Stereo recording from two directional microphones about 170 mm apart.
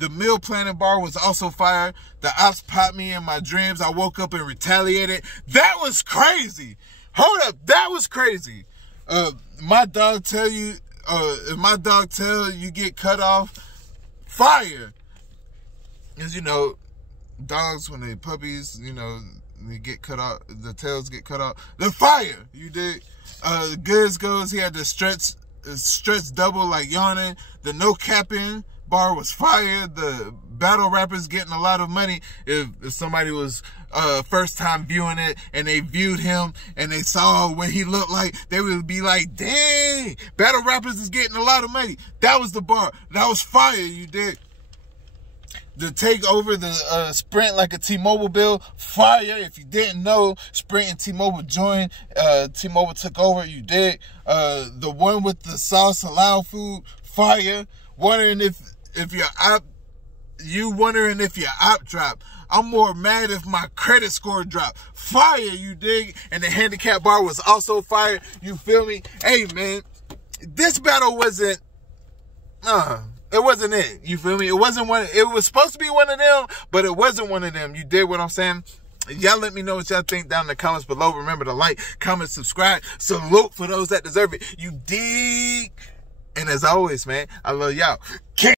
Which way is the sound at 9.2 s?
30° right (ahead or behind).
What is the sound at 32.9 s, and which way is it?
Speech, 5° right (ahead or behind).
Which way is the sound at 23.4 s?
20° right (ahead or behind).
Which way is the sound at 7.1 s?
20° right (ahead or behind).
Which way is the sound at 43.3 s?
20° right (ahead or behind).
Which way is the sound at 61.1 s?
15° right (ahead or behind).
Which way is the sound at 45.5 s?
20° right (ahead or behind).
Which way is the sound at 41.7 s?
20° right (ahead or behind).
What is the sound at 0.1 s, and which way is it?
Speech, 15° right (ahead or behind).